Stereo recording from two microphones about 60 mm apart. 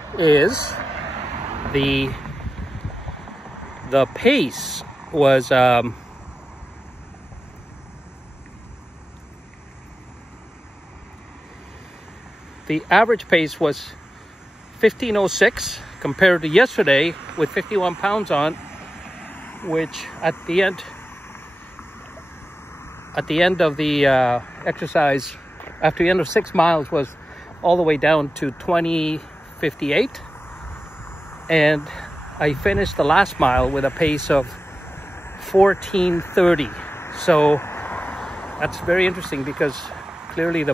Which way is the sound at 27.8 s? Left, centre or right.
Centre.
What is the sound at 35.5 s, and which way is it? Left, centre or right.
Speech, left.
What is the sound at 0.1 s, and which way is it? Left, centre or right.
Speech, left.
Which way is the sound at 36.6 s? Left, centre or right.
Left.